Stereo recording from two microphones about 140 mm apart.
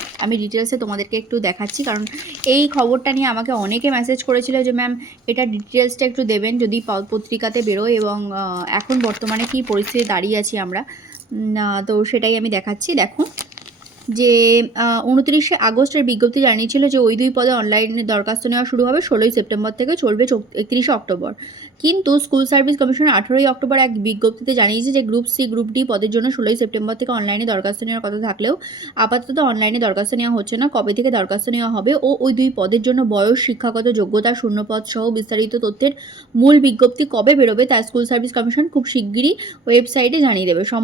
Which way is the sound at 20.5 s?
30° right (ahead or behind).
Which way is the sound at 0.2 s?
25° right (ahead or behind).